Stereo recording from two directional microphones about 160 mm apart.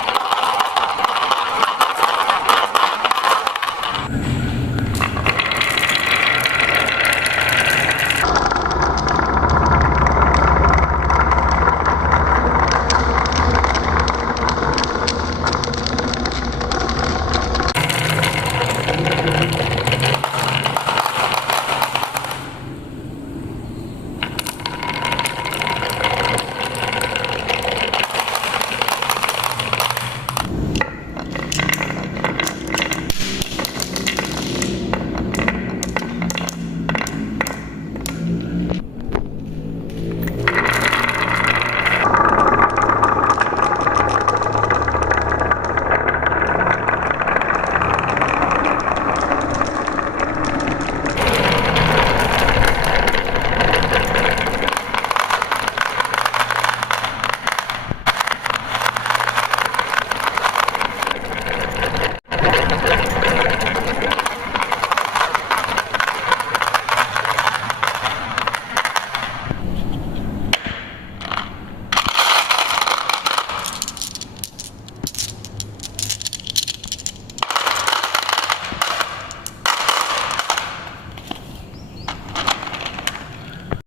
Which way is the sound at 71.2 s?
25° right (ahead or behind).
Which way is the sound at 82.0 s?
25° right (ahead or behind).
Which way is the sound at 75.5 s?
25° right (ahead or behind).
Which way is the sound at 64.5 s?
Centre (ahead or behind).